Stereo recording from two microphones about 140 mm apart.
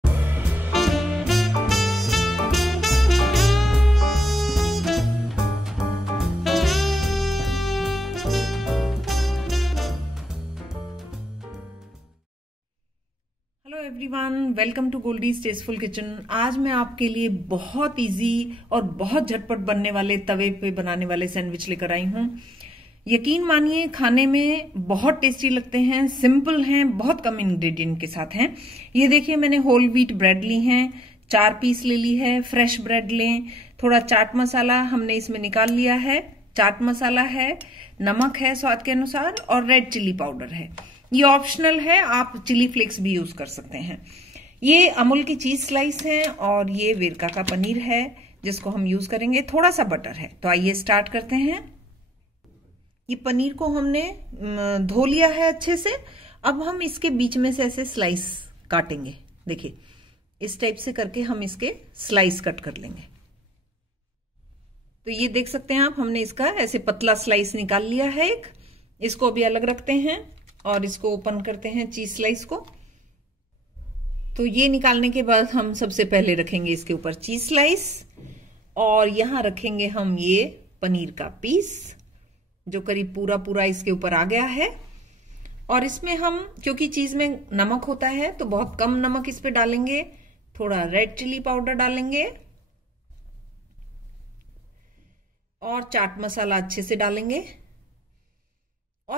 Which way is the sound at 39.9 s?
35° right (ahead or behind).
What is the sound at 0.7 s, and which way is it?
Music, centre (ahead or behind).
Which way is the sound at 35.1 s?
50° right (ahead or behind).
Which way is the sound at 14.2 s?
40° right (ahead or behind).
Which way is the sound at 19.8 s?
40° right (ahead or behind).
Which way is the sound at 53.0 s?
45° right (ahead or behind).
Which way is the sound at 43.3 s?
45° right (ahead or behind).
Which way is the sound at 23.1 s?
35° right (ahead or behind).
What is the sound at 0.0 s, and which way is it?
Music, 15° right (ahead or behind).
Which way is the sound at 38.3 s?
35° right (ahead or behind).